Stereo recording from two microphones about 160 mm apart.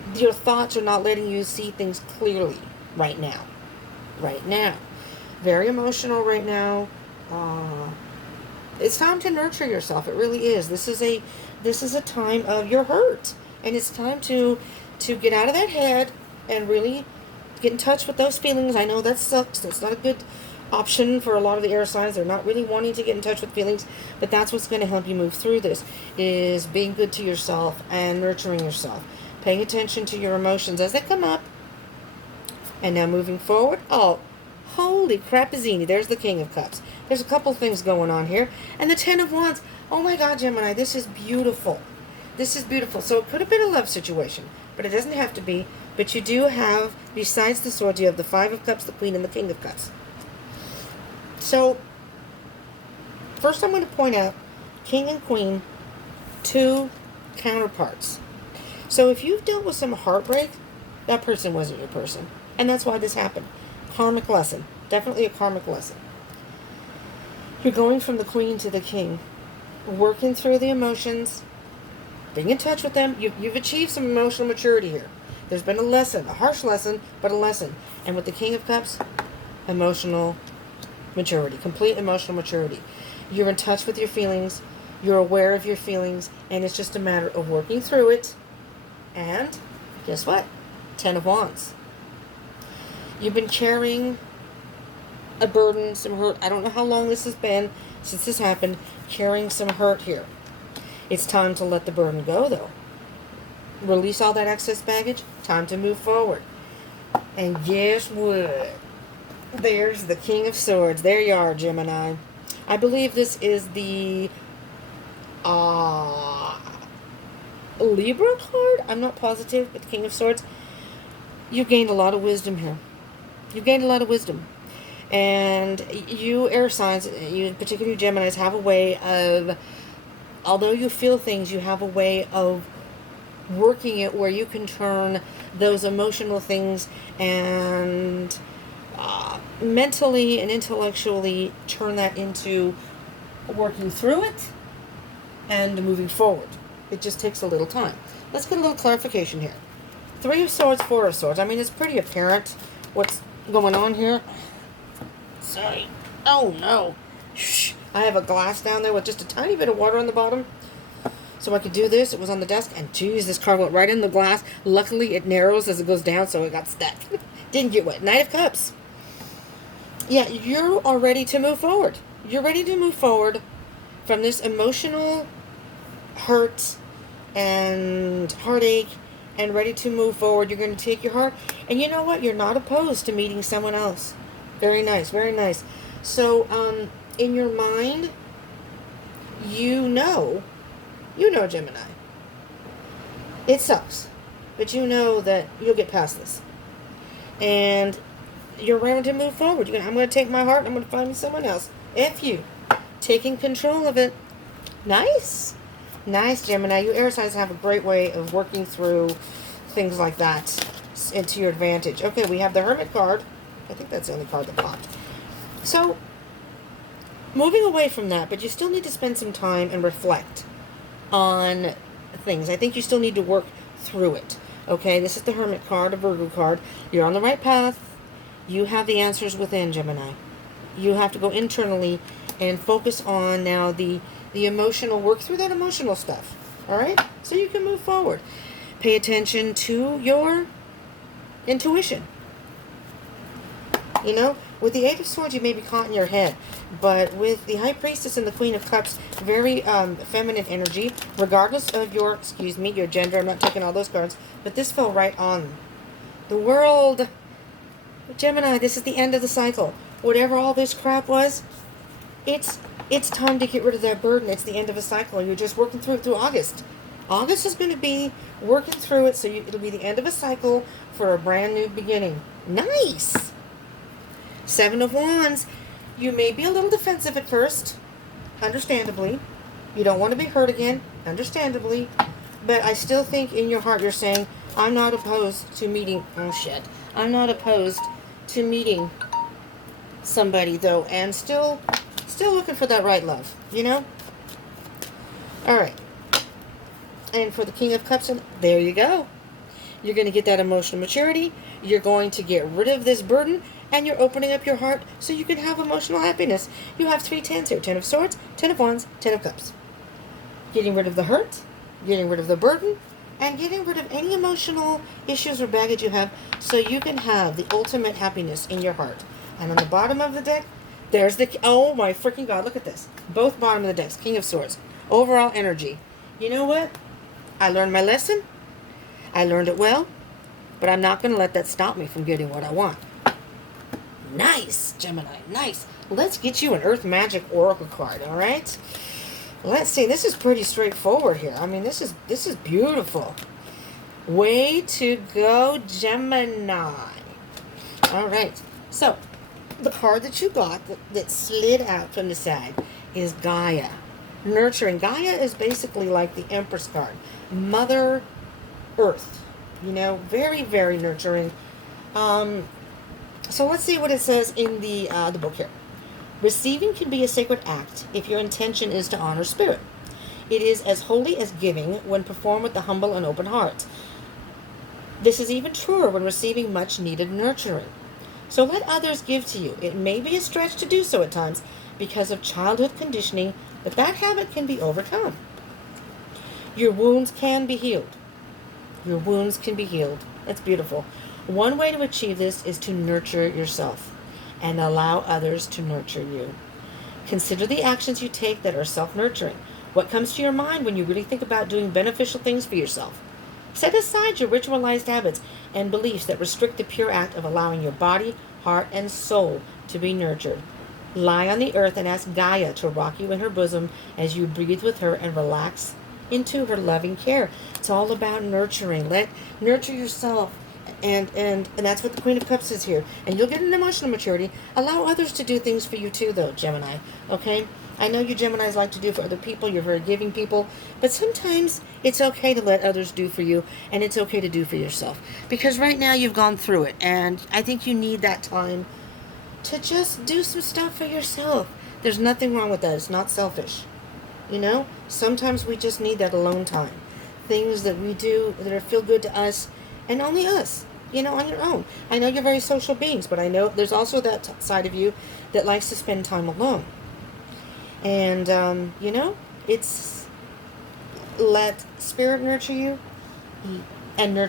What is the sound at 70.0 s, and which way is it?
A woman's voice, 55° left (ahead or behind).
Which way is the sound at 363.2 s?
60° left (ahead or behind).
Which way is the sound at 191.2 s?
65° left (ahead or behind).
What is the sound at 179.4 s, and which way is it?
A woman's voice, 60° left (ahead or behind).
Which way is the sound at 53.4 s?
50° left (ahead or behind).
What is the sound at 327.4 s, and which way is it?
Speech, 60° left (ahead or behind).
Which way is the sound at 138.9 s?
55° left (ahead or behind).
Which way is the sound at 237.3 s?
60° left (ahead or behind).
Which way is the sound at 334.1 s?
50° left (ahead or behind).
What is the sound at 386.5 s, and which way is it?
A woman's voice, 50° left (ahead or behind).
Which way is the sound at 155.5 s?
70° left (ahead or behind).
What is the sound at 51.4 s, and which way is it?
Speech, 60° left (ahead or behind).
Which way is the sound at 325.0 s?
70° left (ahead or behind).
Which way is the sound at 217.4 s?
55° left (ahead or behind).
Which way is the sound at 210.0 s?
55° left (ahead or behind).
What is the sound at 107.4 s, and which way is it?
Speech, 55° left (ahead or behind).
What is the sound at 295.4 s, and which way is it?
Speech, 55° left (ahead or behind).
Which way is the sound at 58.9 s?
55° left (ahead or behind).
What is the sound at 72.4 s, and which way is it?
A woman's voice, 55° left (ahead or behind).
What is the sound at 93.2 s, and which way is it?
A woman's voice, 60° left (ahead or behind).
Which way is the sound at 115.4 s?
60° left (ahead or behind).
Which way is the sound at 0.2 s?
60° left (ahead or behind).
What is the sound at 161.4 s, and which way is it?
A woman's voice, 60° left (ahead or behind).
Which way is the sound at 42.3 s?
60° left (ahead or behind).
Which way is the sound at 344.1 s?
60° left (ahead or behind).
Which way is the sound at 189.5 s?
60° left (ahead or behind).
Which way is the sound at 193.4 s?
60° left (ahead or behind).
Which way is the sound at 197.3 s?
60° left (ahead or behind).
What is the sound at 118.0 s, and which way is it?
Speech, 55° left (ahead or behind).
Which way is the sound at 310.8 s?
50° left (ahead or behind).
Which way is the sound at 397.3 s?
50° left (ahead or behind).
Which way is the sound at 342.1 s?
55° left (ahead or behind).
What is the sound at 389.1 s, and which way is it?
A woman's voice, 55° left (ahead or behind).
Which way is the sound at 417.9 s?
50° left (ahead or behind).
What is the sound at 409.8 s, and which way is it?
A woman's voice, 45° left (ahead or behind).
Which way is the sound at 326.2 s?
45° left (ahead or behind).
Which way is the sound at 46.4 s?
55° left (ahead or behind).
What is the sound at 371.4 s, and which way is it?
A woman's voice, 45° left (ahead or behind).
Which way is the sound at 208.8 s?
40° left (ahead or behind).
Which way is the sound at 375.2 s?
45° left (ahead or behind).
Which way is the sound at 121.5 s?
60° left (ahead or behind).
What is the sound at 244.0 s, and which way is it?
A woman's voice, 55° left (ahead or behind).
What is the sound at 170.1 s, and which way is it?
Speech, 55° left (ahead or behind).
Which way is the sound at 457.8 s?
60° left (ahead or behind).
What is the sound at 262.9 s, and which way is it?
A woman's voice, 55° left (ahead or behind).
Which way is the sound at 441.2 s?
55° left (ahead or behind).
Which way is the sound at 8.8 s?
65° left (ahead or behind).